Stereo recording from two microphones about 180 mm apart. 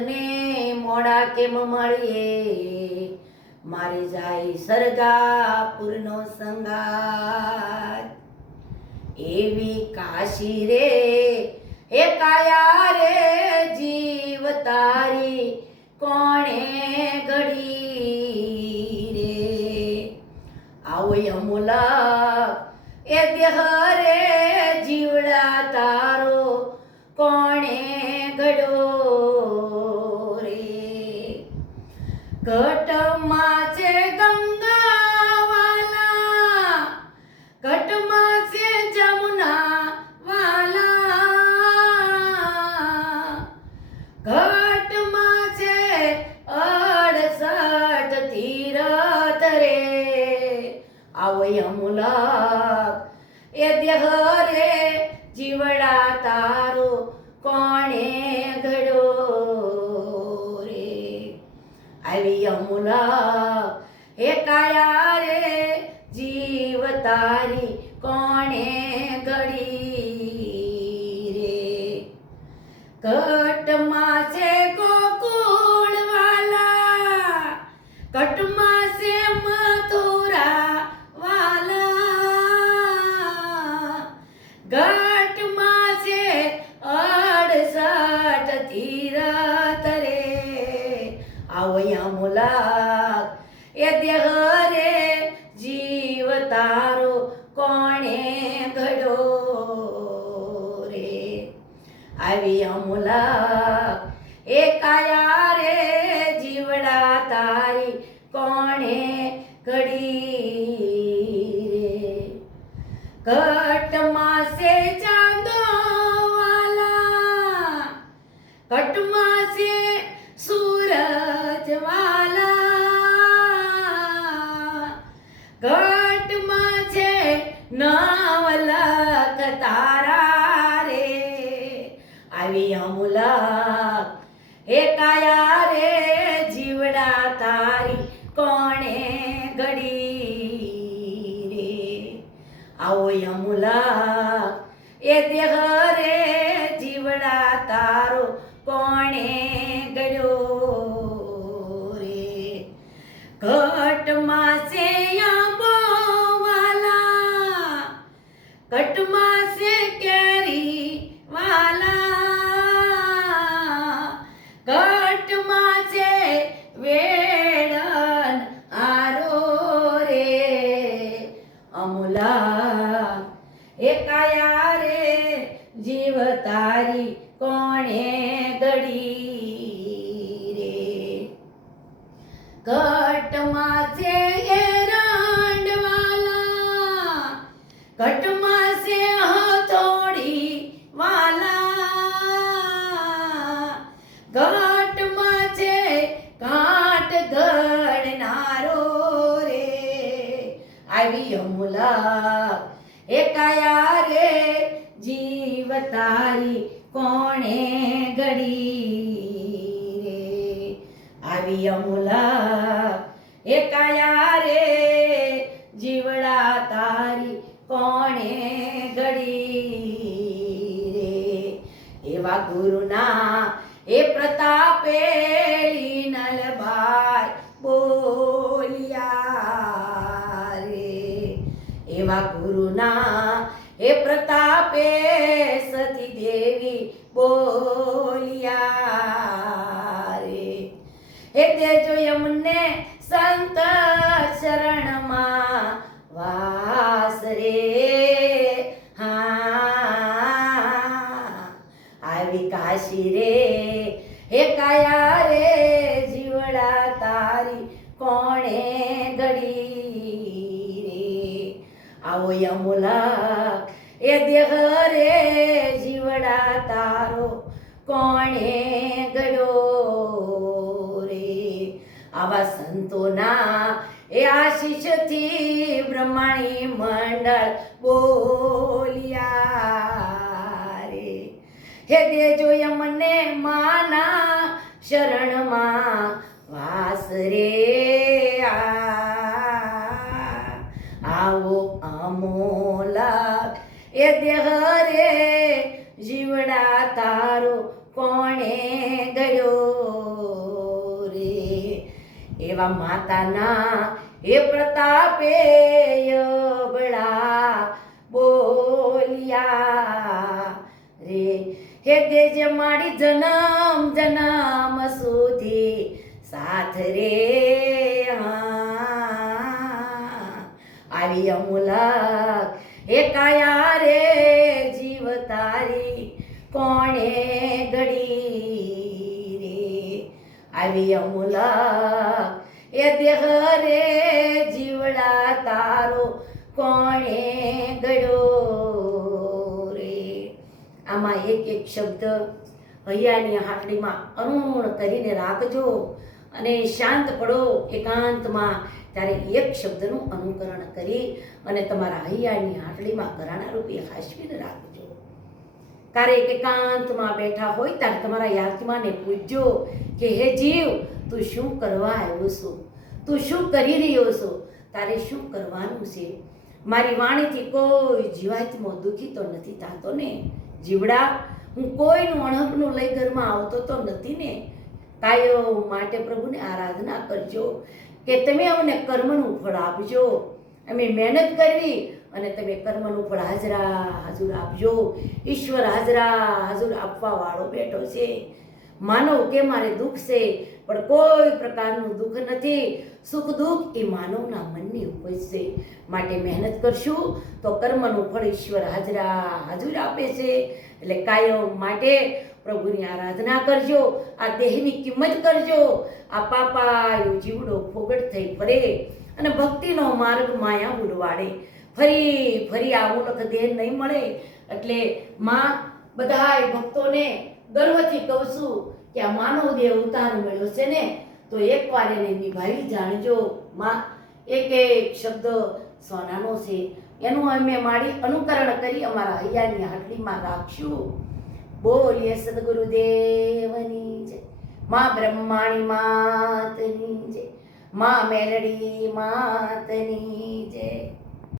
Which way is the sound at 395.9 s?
15° left (ahead or behind).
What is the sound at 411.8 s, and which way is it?
A woman's voice, 15° left (ahead or behind).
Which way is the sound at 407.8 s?
15° left (ahead or behind).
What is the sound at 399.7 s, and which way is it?
A woman's voice, 15° left (ahead or behind).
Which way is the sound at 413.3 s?
15° left (ahead or behind).